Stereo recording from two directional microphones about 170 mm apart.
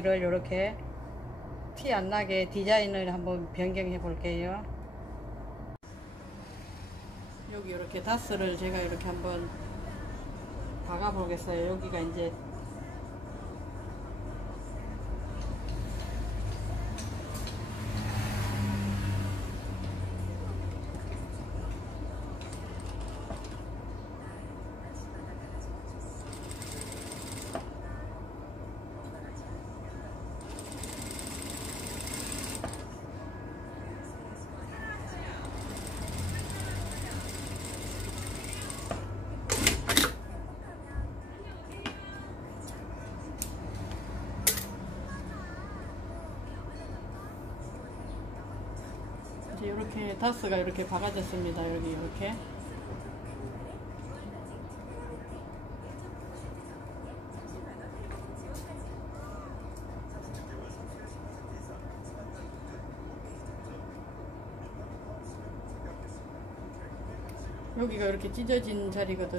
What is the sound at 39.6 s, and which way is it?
Typewriter, 5° right (ahead or behind).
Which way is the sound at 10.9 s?
35° right (ahead or behind).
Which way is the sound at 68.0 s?
45° right (ahead or behind).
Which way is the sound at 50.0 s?
35° right (ahead or behind).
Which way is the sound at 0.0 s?
Centre (ahead or behind).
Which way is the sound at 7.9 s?
35° right (ahead or behind).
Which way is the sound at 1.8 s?
Centre (ahead or behind).